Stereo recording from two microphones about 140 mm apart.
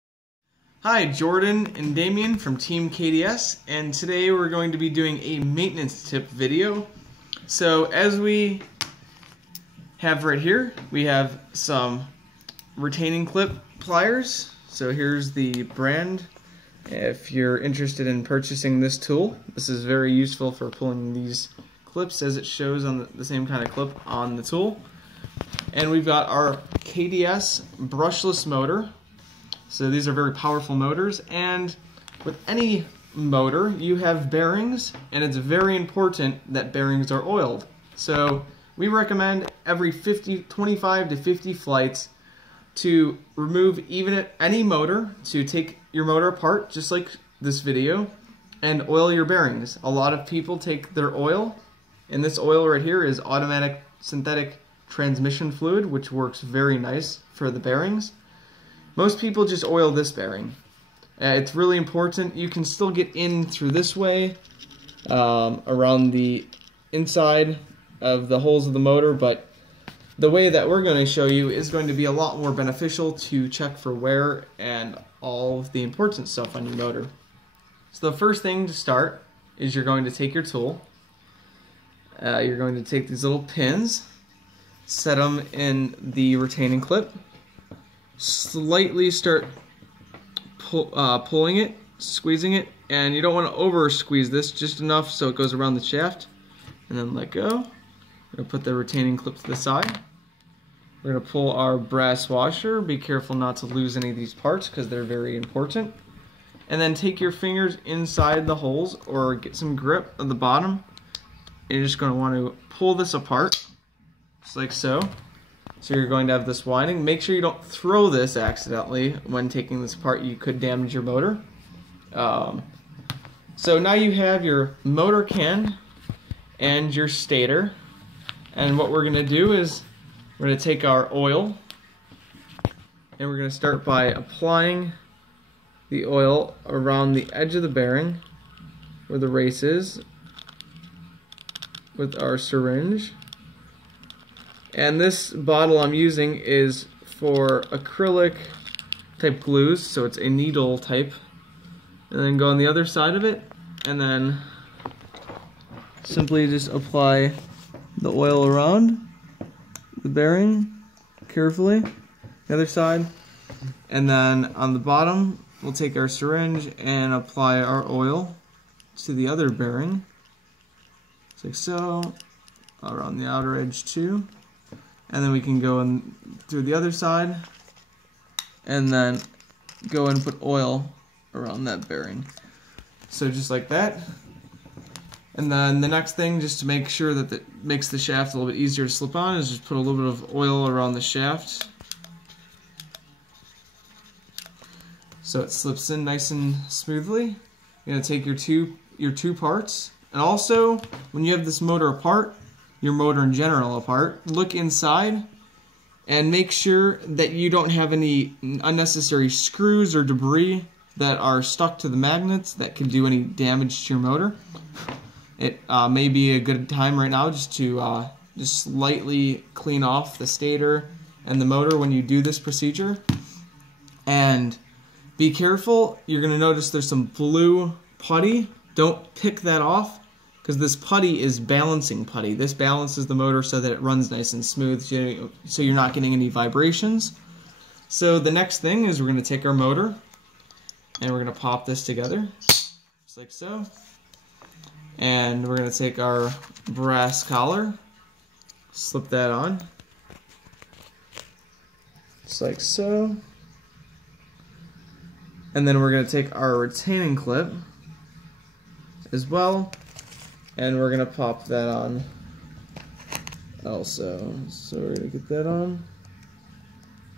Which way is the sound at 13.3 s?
25° right (ahead or behind).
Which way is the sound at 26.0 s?
40° right (ahead or behind).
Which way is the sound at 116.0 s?
35° right (ahead or behind).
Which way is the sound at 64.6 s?
30° right (ahead or behind).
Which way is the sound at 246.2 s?
20° right (ahead or behind).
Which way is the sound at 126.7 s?
40° right (ahead or behind).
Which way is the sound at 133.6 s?
30° right (ahead or behind).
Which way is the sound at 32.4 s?
45° right (ahead or behind).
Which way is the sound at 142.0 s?
25° right (ahead or behind).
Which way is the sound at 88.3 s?
30° right (ahead or behind).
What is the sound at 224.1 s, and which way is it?
Speech, 45° right (ahead or behind).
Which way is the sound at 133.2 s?
30° right (ahead or behind).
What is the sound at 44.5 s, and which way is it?
Speech, 40° right (ahead or behind).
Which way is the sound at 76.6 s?
25° right (ahead or behind).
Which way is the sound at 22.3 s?
35° right (ahead or behind).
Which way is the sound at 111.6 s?
30° right (ahead or behind).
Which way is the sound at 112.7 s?
30° right (ahead or behind).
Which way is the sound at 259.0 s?
25° right (ahead or behind).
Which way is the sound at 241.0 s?
45° right (ahead or behind).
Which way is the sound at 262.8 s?
90° right.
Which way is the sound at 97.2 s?
10° right (ahead or behind).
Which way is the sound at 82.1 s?
30° right (ahead or behind).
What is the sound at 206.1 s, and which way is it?
Speech, 50° right (ahead or behind).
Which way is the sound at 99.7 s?
15° right (ahead or behind).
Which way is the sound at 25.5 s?
30° right (ahead or behind).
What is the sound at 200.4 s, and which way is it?
Speech, 40° right (ahead or behind).